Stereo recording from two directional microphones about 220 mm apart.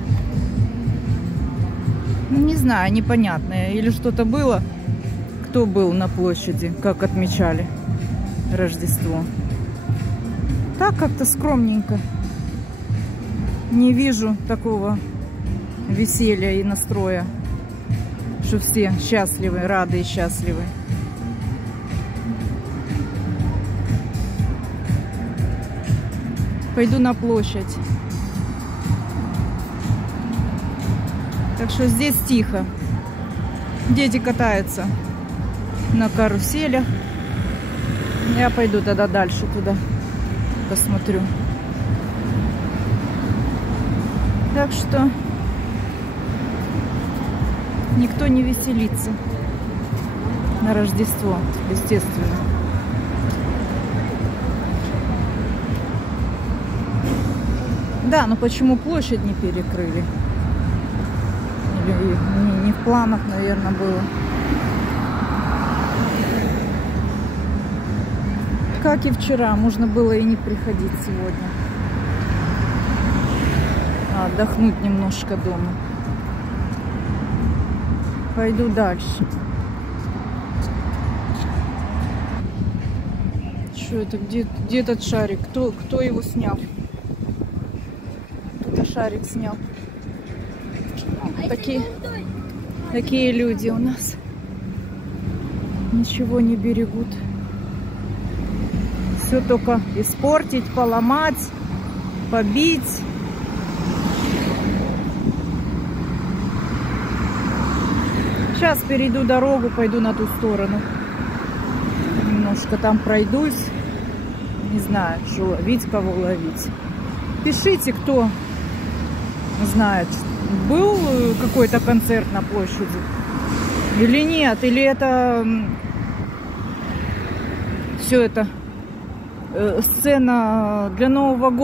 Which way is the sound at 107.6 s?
20° right (ahead or behind).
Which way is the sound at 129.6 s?
5° left (ahead or behind).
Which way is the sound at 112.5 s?
15° left (ahead or behind).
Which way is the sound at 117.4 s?
10° left (ahead or behind).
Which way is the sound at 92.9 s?
5° left (ahead or behind).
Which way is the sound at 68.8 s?
15° left (ahead or behind).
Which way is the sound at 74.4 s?
5° left (ahead or behind).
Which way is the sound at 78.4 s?
10° left (ahead or behind).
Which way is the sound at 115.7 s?
10° left (ahead or behind).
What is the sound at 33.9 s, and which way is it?
Speech, centre (ahead or behind).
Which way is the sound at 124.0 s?
5° left (ahead or behind).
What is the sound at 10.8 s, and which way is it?
Speech, 10° left (ahead or behind).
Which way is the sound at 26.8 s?
5° right (ahead or behind).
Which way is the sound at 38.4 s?
5° left (ahead or behind).